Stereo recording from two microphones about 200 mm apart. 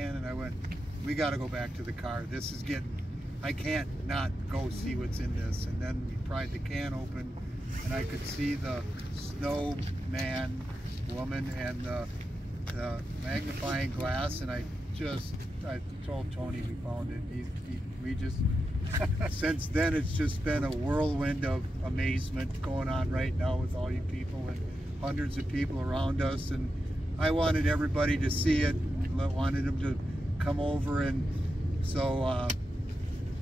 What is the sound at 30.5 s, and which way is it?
Speech, 25° right (ahead or behind).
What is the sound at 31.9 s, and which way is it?
Speech, 25° right (ahead or behind).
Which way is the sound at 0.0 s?
5° right (ahead or behind).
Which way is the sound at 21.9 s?
5° left (ahead or behind).